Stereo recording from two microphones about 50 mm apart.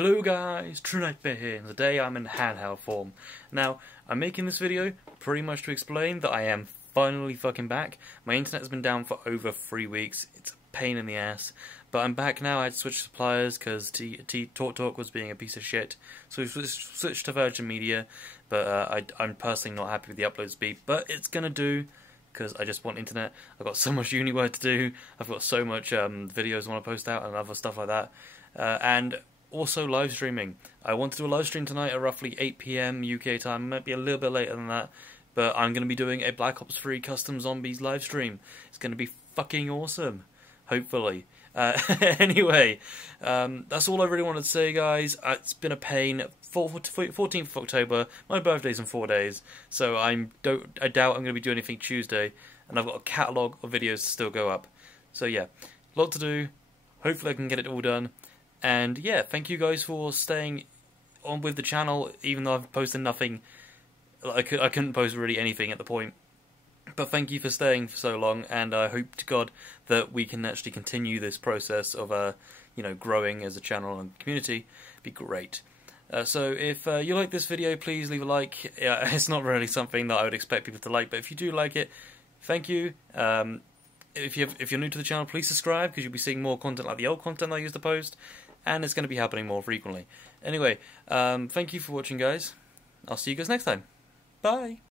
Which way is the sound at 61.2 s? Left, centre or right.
Right.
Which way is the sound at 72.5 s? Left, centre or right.
Right.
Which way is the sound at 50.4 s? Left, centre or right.
Right.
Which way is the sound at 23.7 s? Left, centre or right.
Right.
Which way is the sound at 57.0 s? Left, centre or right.
Right.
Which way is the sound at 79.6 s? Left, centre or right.
Right.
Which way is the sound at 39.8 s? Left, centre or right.
Right.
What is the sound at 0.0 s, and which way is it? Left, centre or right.
Speech, right.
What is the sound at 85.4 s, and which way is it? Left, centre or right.
Speech, right.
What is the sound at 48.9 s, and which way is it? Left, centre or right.
Speech, right.